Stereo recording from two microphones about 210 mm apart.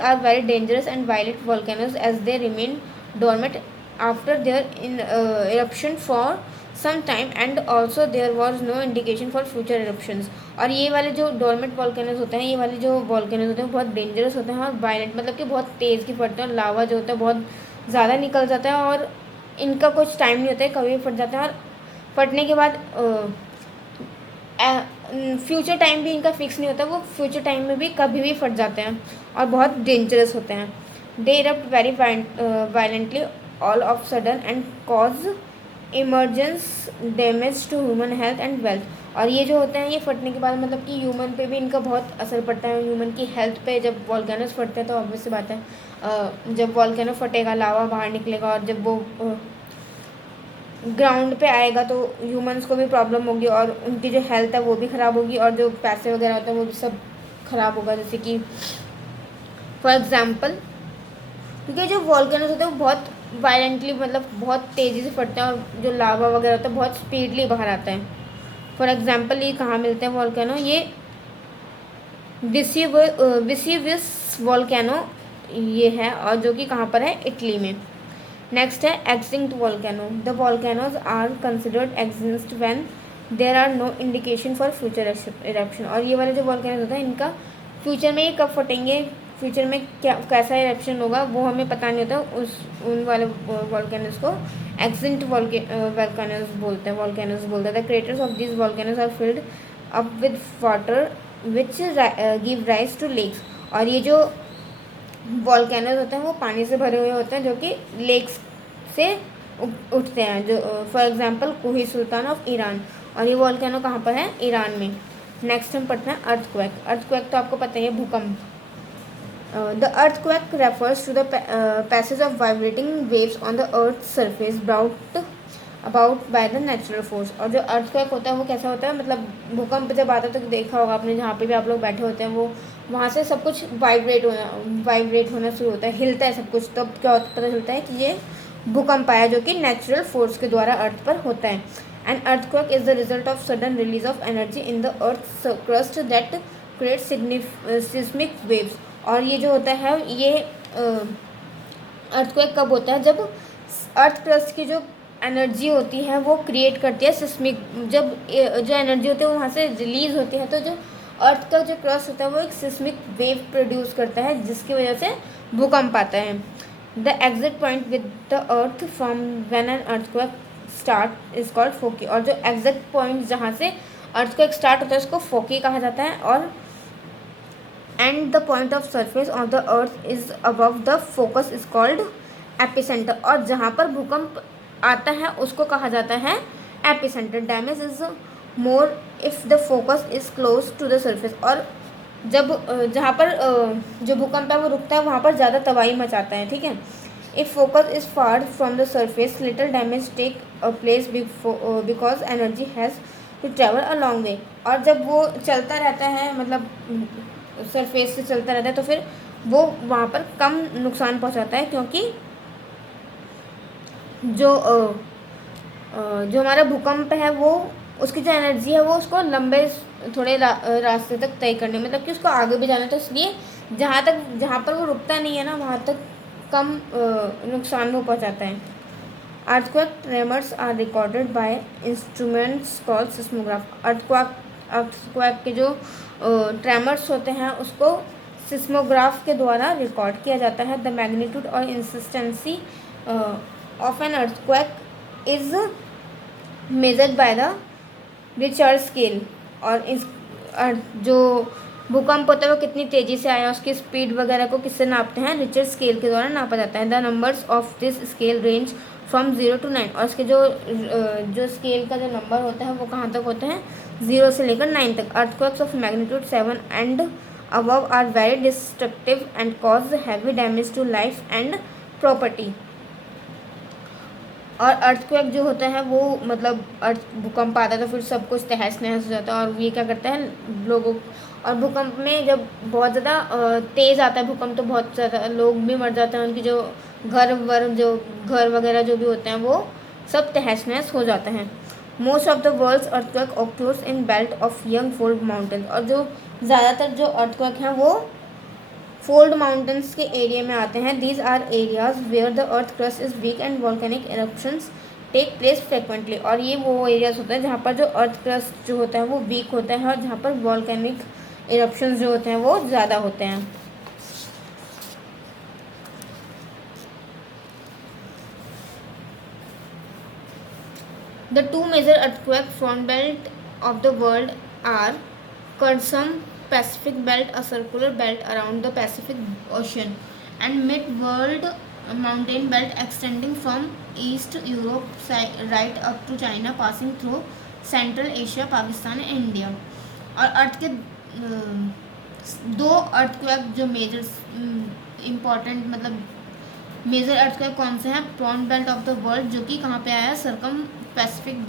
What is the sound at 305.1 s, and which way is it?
A woman's voice, 15° right (ahead or behind).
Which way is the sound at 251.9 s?
5° right (ahead or behind).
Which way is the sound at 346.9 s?
75° right (ahead or behind).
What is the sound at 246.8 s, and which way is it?
A woman's voice, 10° right (ahead or behind).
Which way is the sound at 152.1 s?
25° right (ahead or behind).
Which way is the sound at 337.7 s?
75° right (ahead or behind).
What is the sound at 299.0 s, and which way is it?
A woman's voice, 15° right (ahead or behind).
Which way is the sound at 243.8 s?
Centre (ahead or behind).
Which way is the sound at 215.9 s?
5° right (ahead or behind).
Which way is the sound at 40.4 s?
20° left (ahead or behind).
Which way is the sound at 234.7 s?
10° right (ahead or behind).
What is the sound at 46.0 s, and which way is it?
A woman's voice, centre (ahead or behind).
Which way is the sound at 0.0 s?
5° right (ahead or behind).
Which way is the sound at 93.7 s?
10° right (ahead or behind).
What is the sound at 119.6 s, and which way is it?
A woman's voice, 15° right (ahead or behind).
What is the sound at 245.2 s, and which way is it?
A woman's voice, 10° right (ahead or behind).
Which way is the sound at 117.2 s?
5° right (ahead or behind).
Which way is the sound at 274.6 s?
5° right (ahead or behind).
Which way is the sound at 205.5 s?
15° left (ahead or behind).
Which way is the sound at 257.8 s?
5° right (ahead or behind).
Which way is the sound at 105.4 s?
10° right (ahead or behind).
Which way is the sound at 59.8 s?
5° right (ahead or behind).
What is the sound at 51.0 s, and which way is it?
A woman's voice, 5° right (ahead or behind).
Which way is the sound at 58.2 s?
5° right (ahead or behind).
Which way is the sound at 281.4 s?
10° right (ahead or behind).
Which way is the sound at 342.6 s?
70° right (ahead or behind).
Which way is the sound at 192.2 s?
Centre (ahead or behind).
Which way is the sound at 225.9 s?
20° right (ahead or behind).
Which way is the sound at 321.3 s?
65° right (ahead or behind).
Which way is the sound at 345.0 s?
75° right (ahead or behind).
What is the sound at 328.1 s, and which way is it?
A woman's voice, 65° right (ahead or behind).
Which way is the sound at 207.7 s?
25° right (ahead or behind).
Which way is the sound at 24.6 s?
5° left (ahead or behind).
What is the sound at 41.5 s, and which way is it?
A woman's voice, 5° right (ahead or behind).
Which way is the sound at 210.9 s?
10° right (ahead or behind).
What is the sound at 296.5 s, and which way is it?
A woman's voice, 25° right (ahead or behind).